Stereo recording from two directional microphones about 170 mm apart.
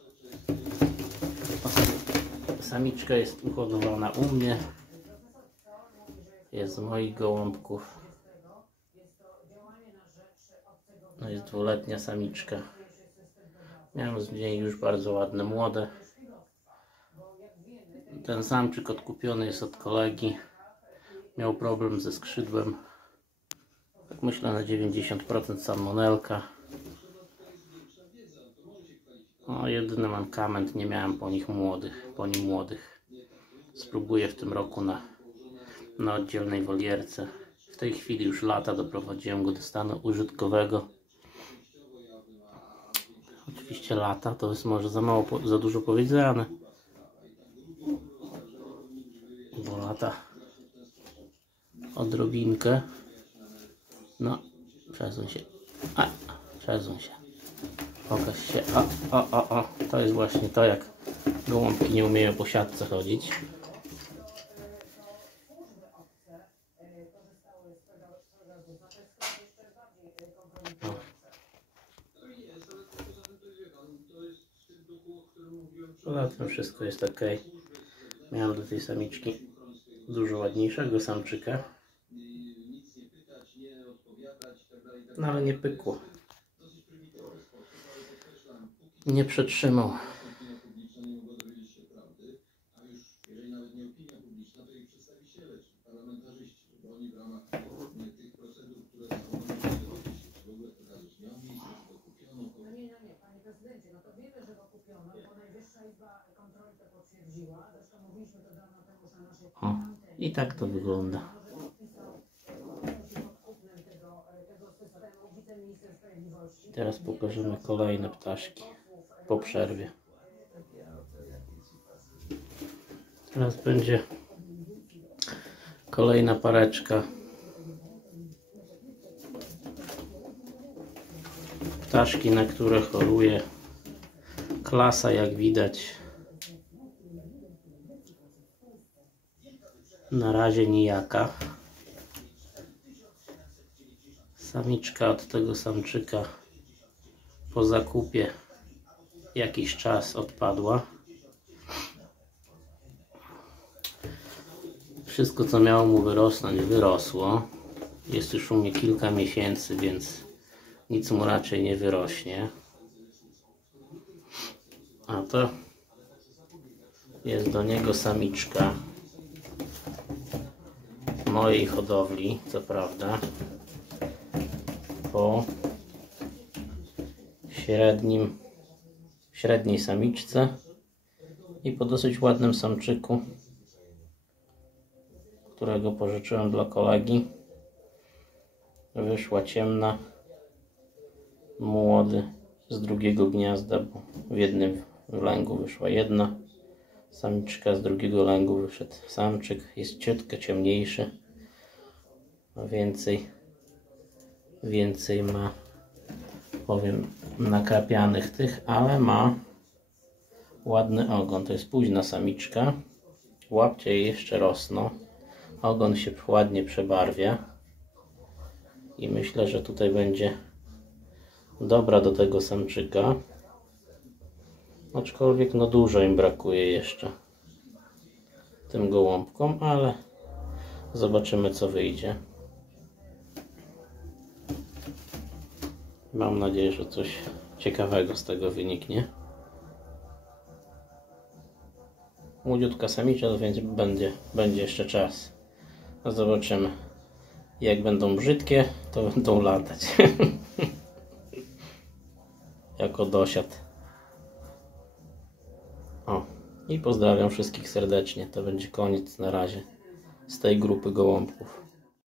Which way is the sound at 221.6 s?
5° right (ahead or behind).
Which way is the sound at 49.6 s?
15° right (ahead or behind).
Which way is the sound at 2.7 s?
15° right (ahead or behind).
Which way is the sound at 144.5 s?
5° left (ahead or behind).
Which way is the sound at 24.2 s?
15° right (ahead or behind).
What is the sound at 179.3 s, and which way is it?
Speech, 5° right (ahead or behind).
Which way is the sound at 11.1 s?
10° right (ahead or behind).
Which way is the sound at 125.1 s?
Centre (ahead or behind).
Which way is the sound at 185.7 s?
Centre (ahead or behind).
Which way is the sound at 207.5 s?
10° right (ahead or behind).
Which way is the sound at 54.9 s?
25° right (ahead or behind).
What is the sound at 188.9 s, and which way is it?
Speech, centre (ahead or behind).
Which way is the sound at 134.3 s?
Centre (ahead or behind).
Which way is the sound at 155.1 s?
5° left (ahead or behind).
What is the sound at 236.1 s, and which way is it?
Speech, centre (ahead or behind).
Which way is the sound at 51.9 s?
25° right (ahead or behind).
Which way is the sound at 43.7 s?
Centre (ahead or behind).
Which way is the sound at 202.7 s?
5° left (ahead or behind).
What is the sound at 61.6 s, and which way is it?
Speech, 35° right (ahead or behind).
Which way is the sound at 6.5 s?
15° right (ahead or behind).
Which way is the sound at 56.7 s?
25° right (ahead or behind).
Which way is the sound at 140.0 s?
Centre (ahead or behind).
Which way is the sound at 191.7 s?
Centre (ahead or behind).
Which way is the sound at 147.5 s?
Centre (ahead or behind).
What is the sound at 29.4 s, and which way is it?
Speech, 15° right (ahead or behind).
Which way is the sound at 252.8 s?
Centre (ahead or behind).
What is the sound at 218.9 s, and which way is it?
Speech, 5° right (ahead or behind).